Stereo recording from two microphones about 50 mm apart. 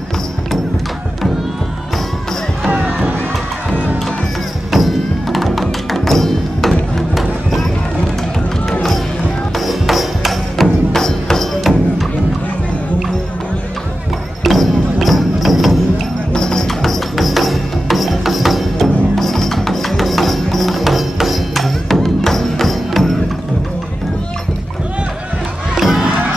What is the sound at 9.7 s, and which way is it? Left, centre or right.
Music, centre.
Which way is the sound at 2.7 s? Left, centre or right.
Right.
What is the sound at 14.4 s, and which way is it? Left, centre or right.
Music, centre.